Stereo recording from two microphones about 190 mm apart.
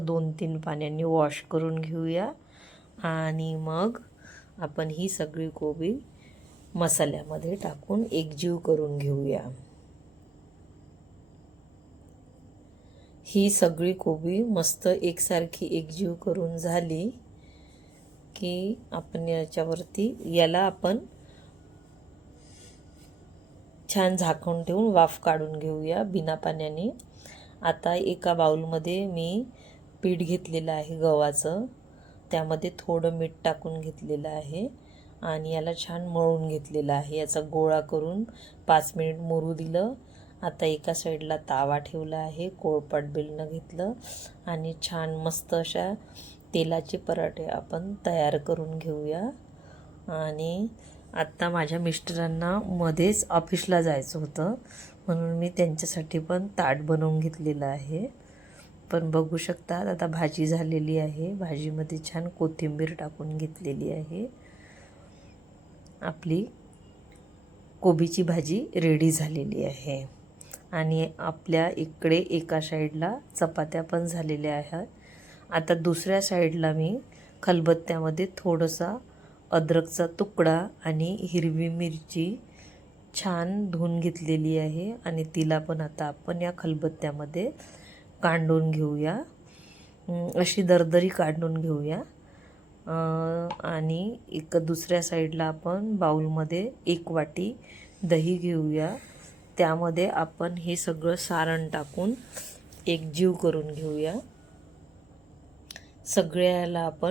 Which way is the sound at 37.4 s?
35° left (ahead or behind).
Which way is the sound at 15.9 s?
30° left (ahead or behind).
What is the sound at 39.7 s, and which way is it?
Speech, 35° left (ahead or behind).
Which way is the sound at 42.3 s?
5° left (ahead or behind).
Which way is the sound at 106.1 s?
Centre (ahead or behind).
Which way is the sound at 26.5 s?
35° left (ahead or behind).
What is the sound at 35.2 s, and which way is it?
Speech, 30° left (ahead or behind).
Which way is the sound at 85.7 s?
10° right (ahead or behind).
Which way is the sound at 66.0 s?
10° right (ahead or behind).